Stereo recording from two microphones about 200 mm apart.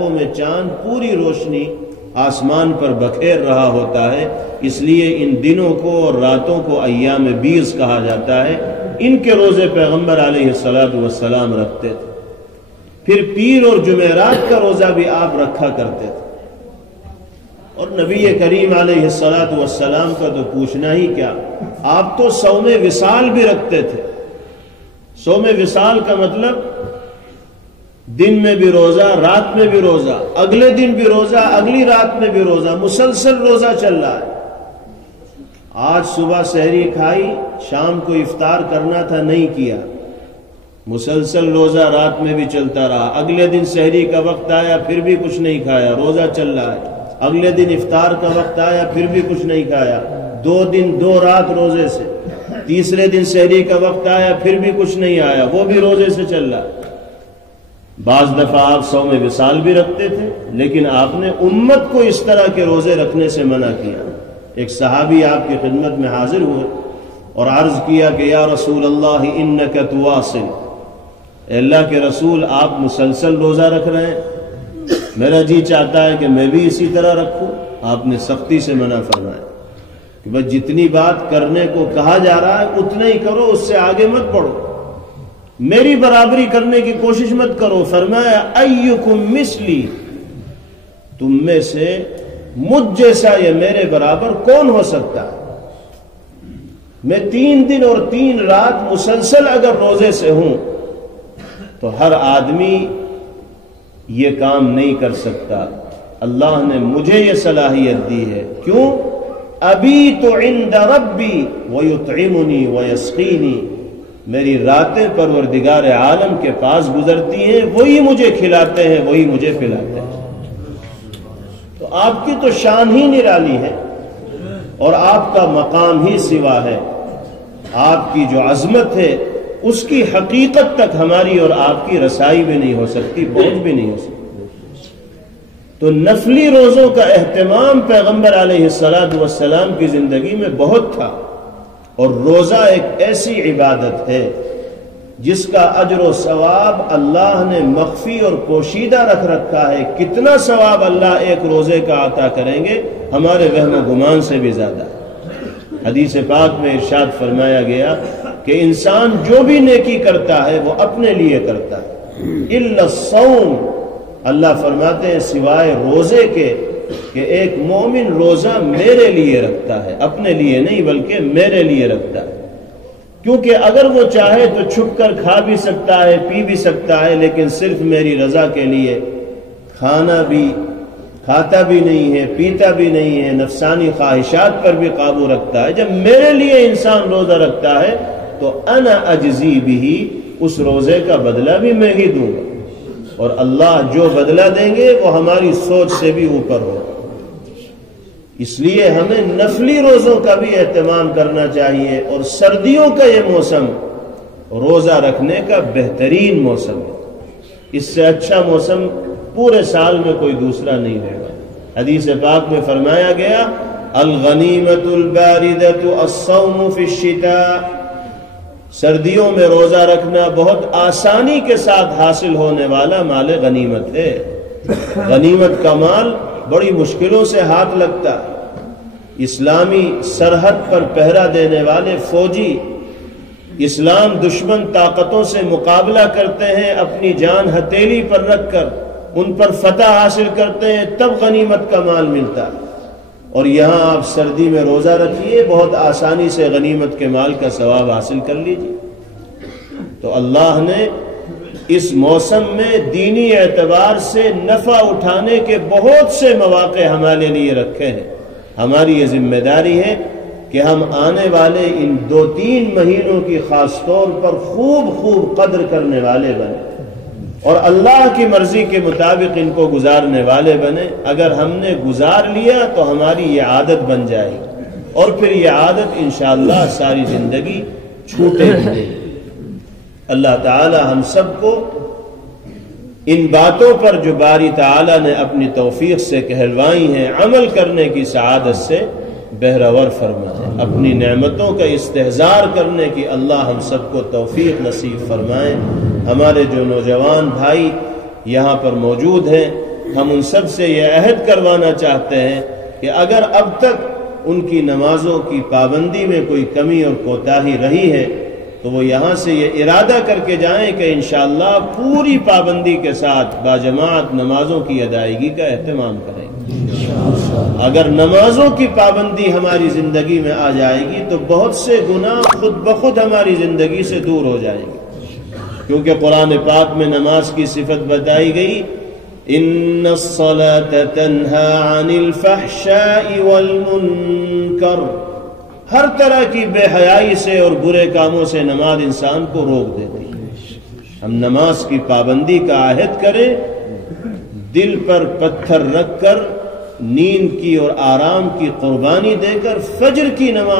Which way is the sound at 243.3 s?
40° right (ahead or behind).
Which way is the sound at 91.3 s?
35° right (ahead or behind).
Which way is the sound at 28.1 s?
35° right (ahead or behind).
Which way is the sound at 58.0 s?
40° right (ahead or behind).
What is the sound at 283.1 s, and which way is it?
A man's voice, 40° right (ahead or behind).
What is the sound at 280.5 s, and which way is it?
A man's voice, 40° right (ahead or behind).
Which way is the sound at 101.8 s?
35° right (ahead or behind).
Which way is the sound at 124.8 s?
40° right (ahead or behind).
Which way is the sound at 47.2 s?
40° right (ahead or behind).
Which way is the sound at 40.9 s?
35° right (ahead or behind).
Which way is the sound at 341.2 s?
35° right (ahead or behind).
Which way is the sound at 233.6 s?
35° right (ahead or behind).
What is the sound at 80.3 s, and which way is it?
A man's voice, 35° right (ahead or behind).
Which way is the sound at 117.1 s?
35° right (ahead or behind).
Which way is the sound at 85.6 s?
40° right (ahead or behind).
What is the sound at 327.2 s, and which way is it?
Mantra, 35° right (ahead or behind).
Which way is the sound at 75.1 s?
35° right (ahead or behind).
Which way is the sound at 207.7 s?
35° right (ahead or behind).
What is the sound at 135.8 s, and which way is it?
A man's voice, 35° right (ahead or behind).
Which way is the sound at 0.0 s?
40° right (ahead or behind).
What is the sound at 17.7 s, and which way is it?
A man's voice, 35° right (ahead or behind).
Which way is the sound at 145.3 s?
35° right (ahead or behind).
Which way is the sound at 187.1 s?
35° right (ahead or behind).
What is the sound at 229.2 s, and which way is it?
A man's voice, 40° right (ahead or behind).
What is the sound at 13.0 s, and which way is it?
A man's voice, 40° right (ahead or behind).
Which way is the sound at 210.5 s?
40° right (ahead or behind).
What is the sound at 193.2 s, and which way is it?
A man's voice, 40° right (ahead or behind).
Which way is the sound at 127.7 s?
40° right (ahead or behind).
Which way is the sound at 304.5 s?
40° right (ahead or behind).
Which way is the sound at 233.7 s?
40° right (ahead or behind).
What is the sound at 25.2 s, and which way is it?
A man's voice, 35° right (ahead or behind).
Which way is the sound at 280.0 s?
40° right (ahead or behind).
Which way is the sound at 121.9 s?
35° right (ahead or behind).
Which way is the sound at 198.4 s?
35° right (ahead or behind).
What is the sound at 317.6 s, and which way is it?
A man's voice, 40° right (ahead or behind).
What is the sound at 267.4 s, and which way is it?
A man's voice, 40° right (ahead or behind).